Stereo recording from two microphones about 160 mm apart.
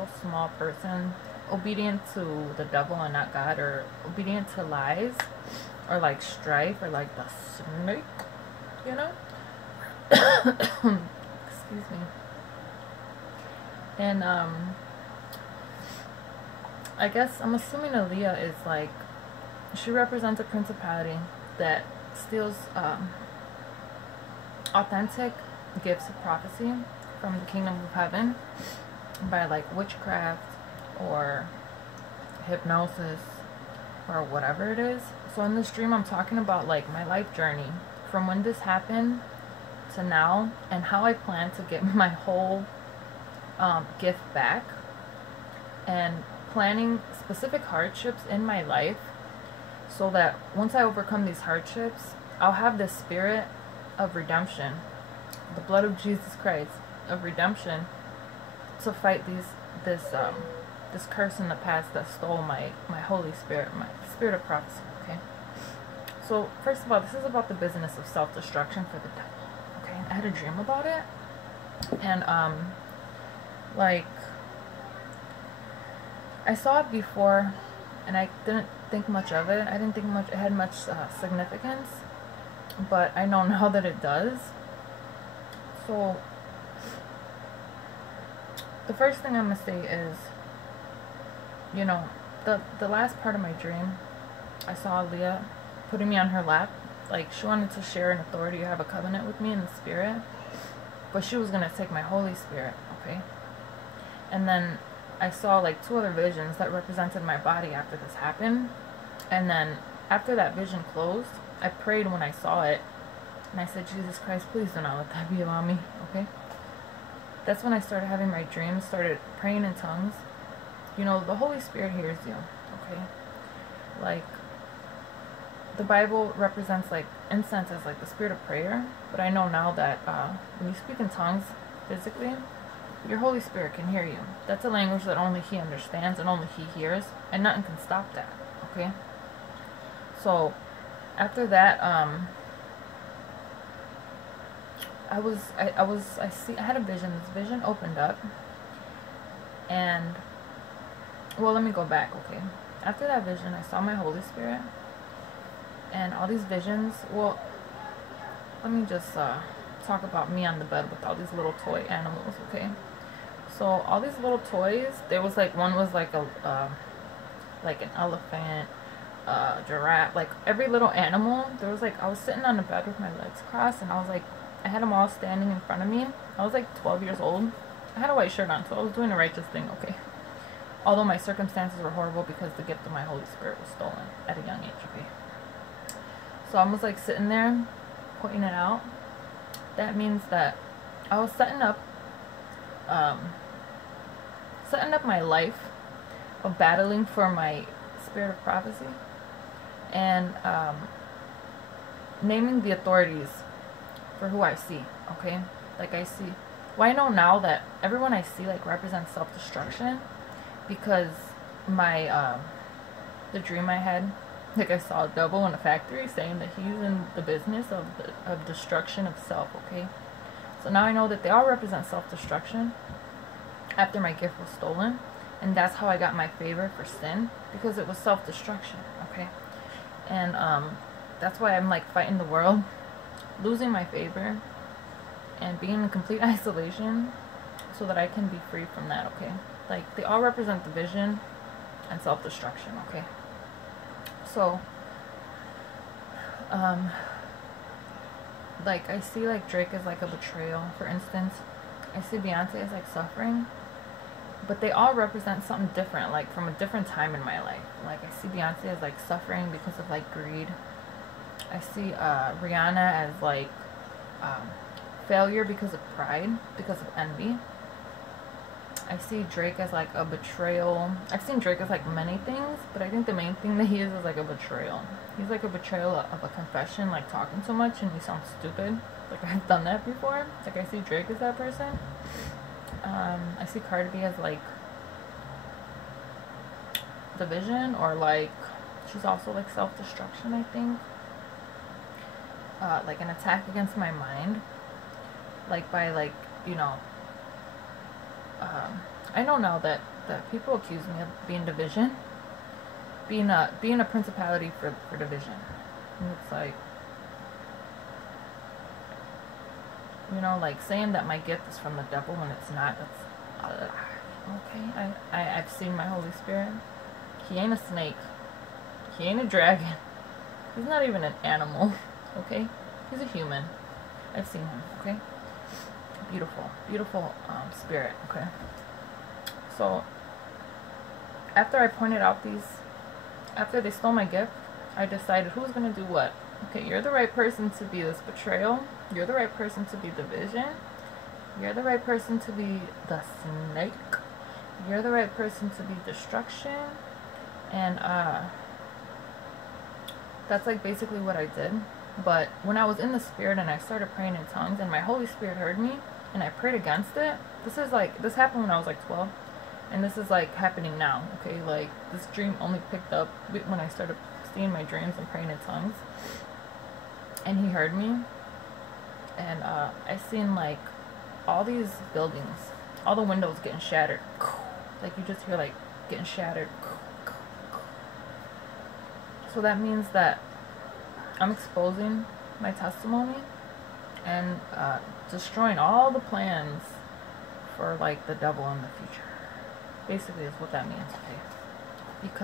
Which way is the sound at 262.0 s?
35° right (ahead or behind).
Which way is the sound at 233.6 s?
30° right (ahead or behind).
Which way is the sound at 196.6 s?
30° right (ahead or behind).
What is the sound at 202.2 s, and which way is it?
Speech, 30° right (ahead or behind).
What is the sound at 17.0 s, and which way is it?
Speech, 30° right (ahead or behind).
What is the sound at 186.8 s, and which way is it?
Speech, 30° right (ahead or behind).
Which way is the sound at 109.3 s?
35° right (ahead or behind).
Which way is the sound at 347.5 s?
35° right (ahead or behind).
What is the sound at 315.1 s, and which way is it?
Speech, 35° right (ahead or behind).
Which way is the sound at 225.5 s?
30° right (ahead or behind).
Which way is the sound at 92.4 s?
30° right (ahead or behind).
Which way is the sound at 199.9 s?
30° right (ahead or behind).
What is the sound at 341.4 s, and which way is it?
Speech, 30° right (ahead or behind).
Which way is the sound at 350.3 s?
30° right (ahead or behind).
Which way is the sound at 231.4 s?
30° right (ahead or behind).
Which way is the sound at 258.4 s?
30° right (ahead or behind).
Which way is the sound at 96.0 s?
30° right (ahead or behind).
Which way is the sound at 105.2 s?
35° right (ahead or behind).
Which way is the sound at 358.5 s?
40° right (ahead or behind).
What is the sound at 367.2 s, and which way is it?
Speech, 30° right (ahead or behind).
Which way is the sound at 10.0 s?
35° right (ahead or behind).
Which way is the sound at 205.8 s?
30° right (ahead or behind).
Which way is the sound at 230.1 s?
35° right (ahead or behind).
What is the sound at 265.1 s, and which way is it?
Speech, 30° right (ahead or behind).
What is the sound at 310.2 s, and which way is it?
Speech, 30° right (ahead or behind).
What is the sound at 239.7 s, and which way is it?
Speech, 35° right (ahead or behind).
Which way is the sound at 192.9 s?
35° right (ahead or behind).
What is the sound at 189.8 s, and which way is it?
Speech, 30° right (ahead or behind).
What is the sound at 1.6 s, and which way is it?
Speech, 30° right (ahead or behind).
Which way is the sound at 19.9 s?
30° right (ahead or behind).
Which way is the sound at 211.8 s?
30° right (ahead or behind).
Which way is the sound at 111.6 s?
30° right (ahead or behind).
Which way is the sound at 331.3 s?
30° right (ahead or behind).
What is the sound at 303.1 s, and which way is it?
Speech, 30° right (ahead or behind).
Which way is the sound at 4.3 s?
30° right (ahead or behind).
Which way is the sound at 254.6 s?
30° right (ahead or behind).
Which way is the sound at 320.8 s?
30° right (ahead or behind).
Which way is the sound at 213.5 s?
30° right (ahead or behind).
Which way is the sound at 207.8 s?
30° right (ahead or behind).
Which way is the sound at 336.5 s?
30° right (ahead or behind).